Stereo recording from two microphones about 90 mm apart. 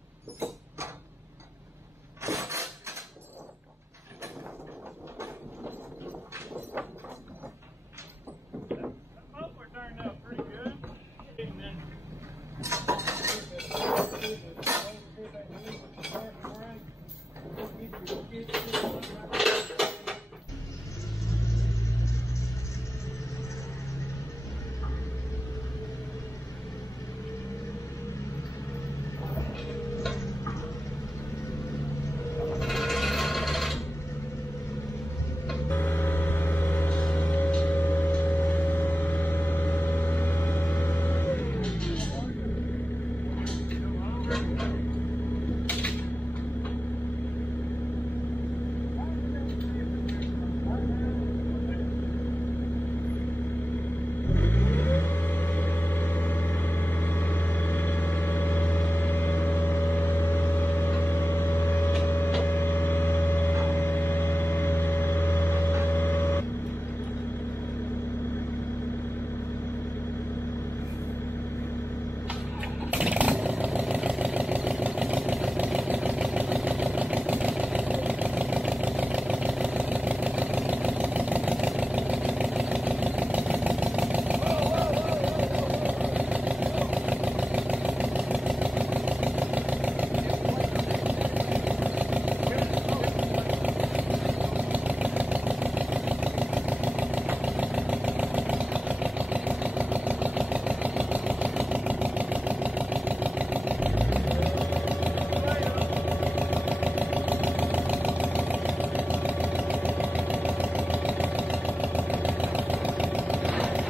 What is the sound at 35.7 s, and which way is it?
Vehicle, 25° left (ahead or behind).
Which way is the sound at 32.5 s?
Centre (ahead or behind).